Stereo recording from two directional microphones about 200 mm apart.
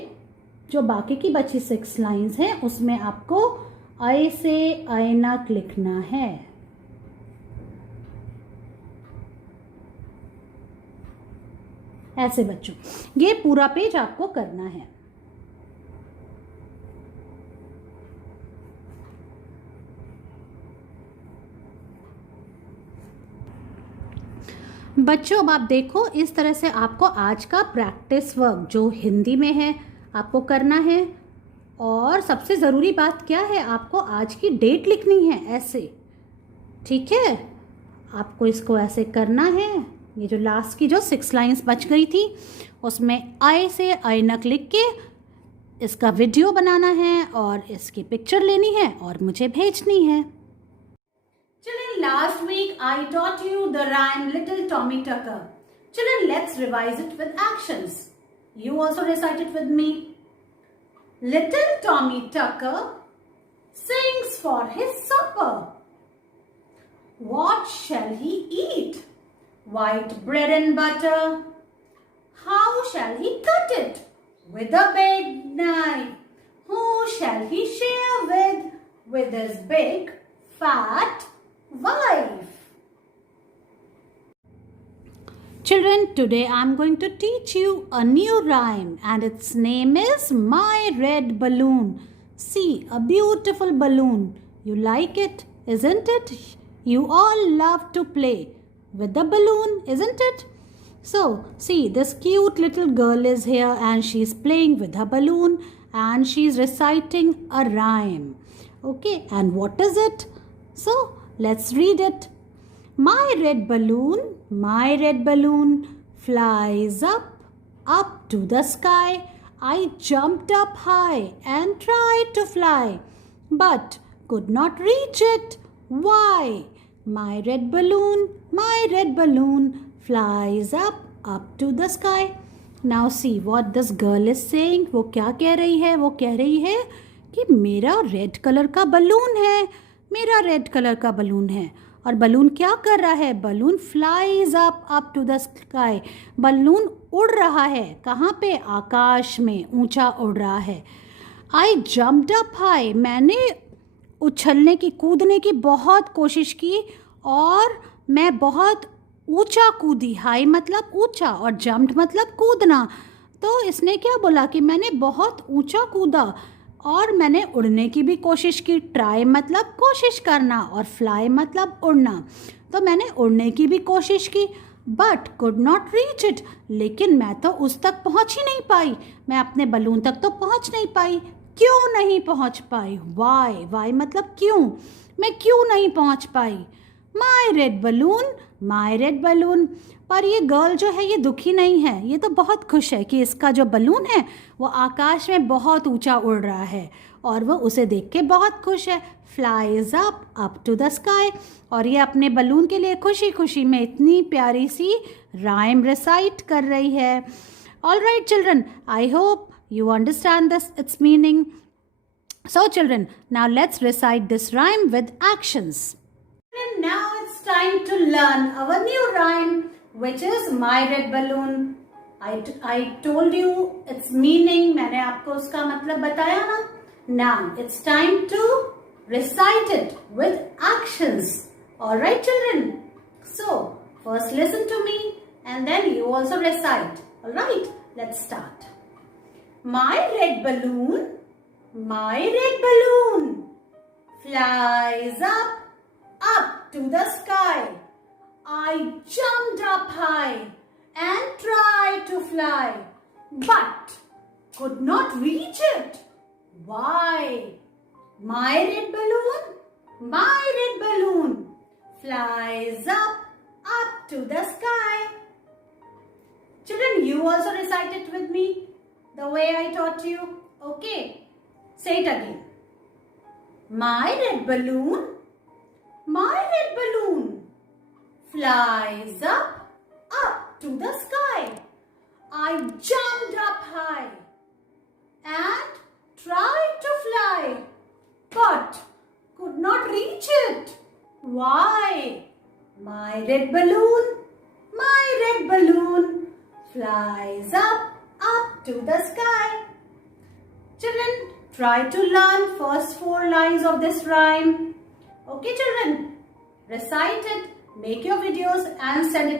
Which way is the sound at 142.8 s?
45° right (ahead or behind).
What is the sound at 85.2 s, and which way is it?
A woman's voice, 30° right (ahead or behind).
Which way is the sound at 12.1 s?
30° right (ahead or behind).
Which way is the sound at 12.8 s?
40° right (ahead or behind).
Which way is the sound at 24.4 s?
40° right (ahead or behind).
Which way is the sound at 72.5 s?
5° left (ahead or behind).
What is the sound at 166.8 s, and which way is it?
A woman's voice, 40° right (ahead or behind).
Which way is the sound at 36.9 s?
45° right (ahead or behind).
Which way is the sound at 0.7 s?
30° right (ahead or behind).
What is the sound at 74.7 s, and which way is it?
A woman's voice, 5° left (ahead or behind).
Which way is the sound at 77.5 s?
Centre (ahead or behind).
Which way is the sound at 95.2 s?
30° right (ahead or behind).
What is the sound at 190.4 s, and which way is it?
A woman's voice, 35° right (ahead or behind).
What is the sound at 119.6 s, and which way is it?
A woman's voice, 30° right (ahead or behind).